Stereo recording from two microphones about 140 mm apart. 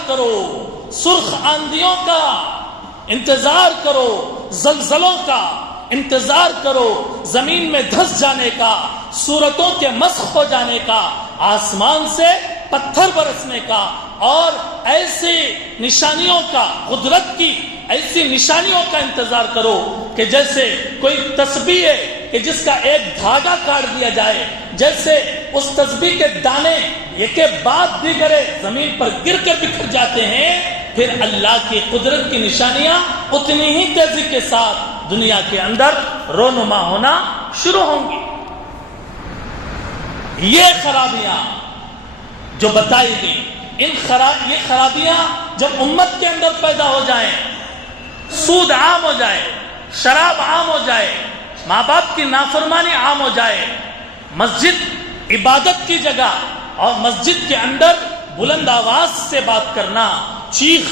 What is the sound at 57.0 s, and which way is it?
A woman's voice, 35° left (ahead or behind).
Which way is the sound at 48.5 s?
Centre (ahead or behind).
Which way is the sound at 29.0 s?
45° left (ahead or behind).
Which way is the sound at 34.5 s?
40° left (ahead or behind).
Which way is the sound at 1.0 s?
30° left (ahead or behind).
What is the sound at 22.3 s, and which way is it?
A man's voice, 40° left (ahead or behind).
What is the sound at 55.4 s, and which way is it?
A woman's voice, 35° left (ahead or behind).